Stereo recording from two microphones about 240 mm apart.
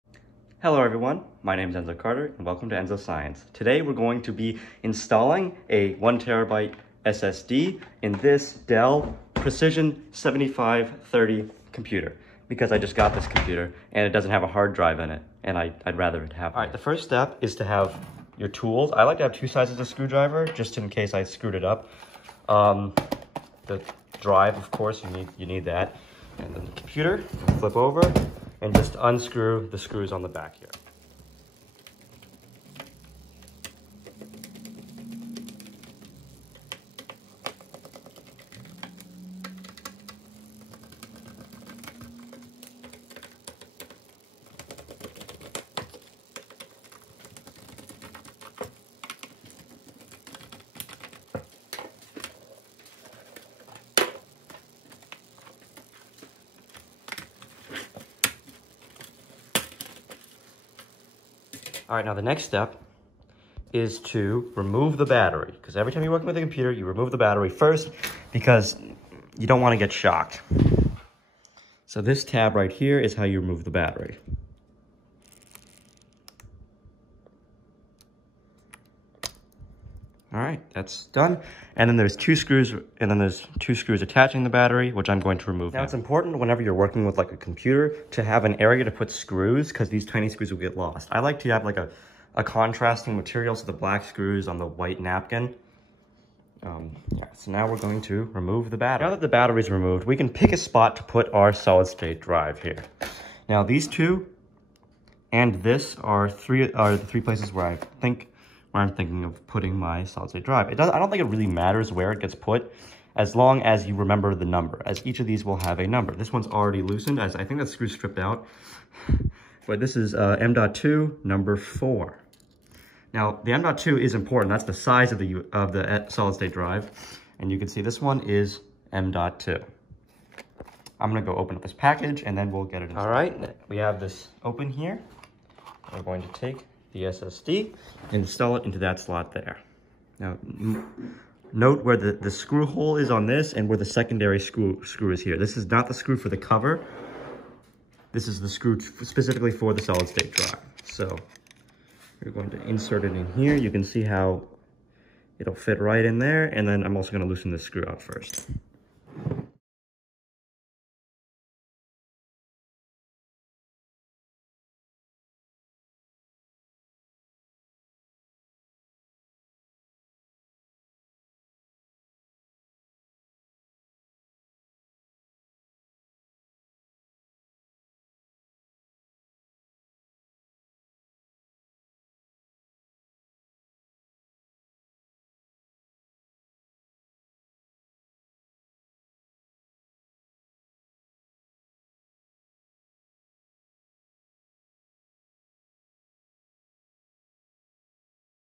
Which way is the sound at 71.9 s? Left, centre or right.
Centre.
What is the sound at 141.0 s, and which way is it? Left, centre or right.
A man's voice, centre.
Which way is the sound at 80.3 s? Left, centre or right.
Centre.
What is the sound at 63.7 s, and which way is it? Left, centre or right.
Speech, centre.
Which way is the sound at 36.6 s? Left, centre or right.
Centre.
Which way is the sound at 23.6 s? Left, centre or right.
Centre.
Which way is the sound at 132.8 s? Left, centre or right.
Centre.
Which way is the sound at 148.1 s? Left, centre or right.
Centre.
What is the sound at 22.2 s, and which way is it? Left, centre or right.
Typing, centre.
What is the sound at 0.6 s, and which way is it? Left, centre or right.
Speech, centre.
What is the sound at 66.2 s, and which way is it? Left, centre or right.
Speech, centre.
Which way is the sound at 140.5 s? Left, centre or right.
Centre.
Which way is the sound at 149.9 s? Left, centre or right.
Centre.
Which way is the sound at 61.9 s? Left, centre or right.
Centre.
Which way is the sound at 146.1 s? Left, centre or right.
Centre.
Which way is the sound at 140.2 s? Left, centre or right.
Centre.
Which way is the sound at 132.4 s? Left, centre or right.
Centre.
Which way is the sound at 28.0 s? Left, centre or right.
Centre.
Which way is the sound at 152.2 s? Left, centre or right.
Centre.